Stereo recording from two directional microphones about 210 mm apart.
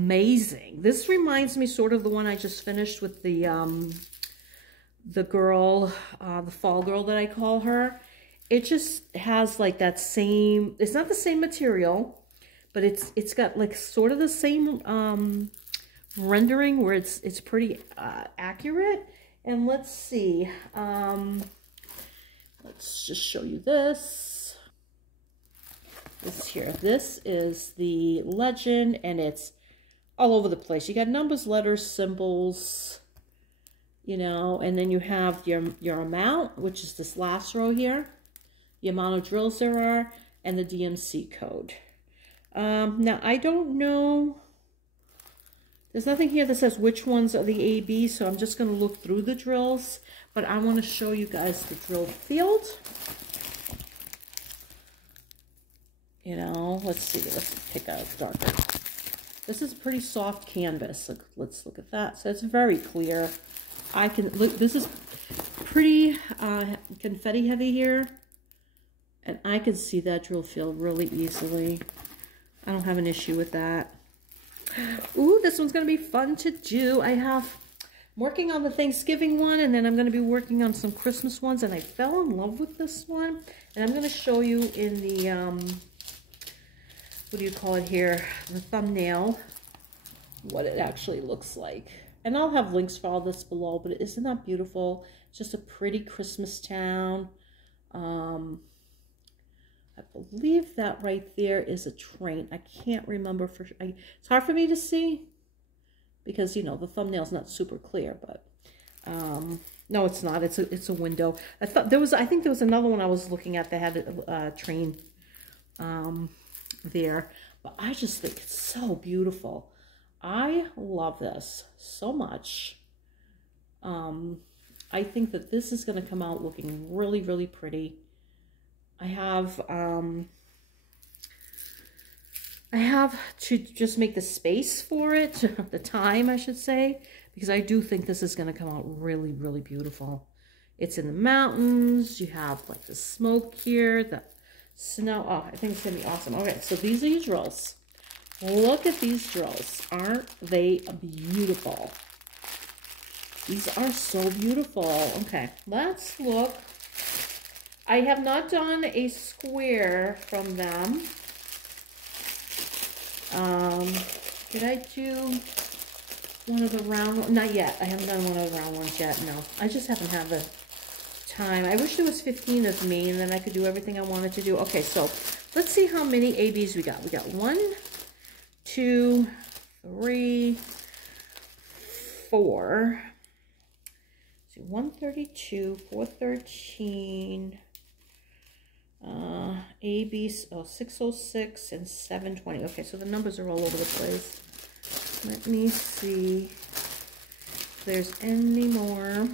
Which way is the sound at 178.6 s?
45° right (ahead or behind).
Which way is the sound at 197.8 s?
45° right (ahead or behind).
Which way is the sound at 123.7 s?
30° right (ahead or behind).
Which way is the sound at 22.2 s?
20° right (ahead or behind).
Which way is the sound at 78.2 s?
25° right (ahead or behind).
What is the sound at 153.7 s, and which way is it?
Speech, 30° right (ahead or behind).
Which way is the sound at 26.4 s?
30° right (ahead or behind).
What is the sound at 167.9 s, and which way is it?
A woman's voice, 35° right (ahead or behind).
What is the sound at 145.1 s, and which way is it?
Speech, 40° right (ahead or behind).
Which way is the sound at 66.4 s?
30° right (ahead or behind).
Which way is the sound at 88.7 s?
45° right (ahead or behind).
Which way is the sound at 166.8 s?
45° right (ahead or behind).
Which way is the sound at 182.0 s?
45° right (ahead or behind).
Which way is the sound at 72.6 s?
40° right (ahead or behind).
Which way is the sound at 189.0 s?
35° right (ahead or behind).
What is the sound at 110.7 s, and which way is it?
Speech, 45° right (ahead or behind).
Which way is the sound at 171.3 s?
50° right (ahead or behind).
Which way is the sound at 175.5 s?
50° right (ahead or behind).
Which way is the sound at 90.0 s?
15° right (ahead or behind).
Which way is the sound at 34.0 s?
30° right (ahead or behind).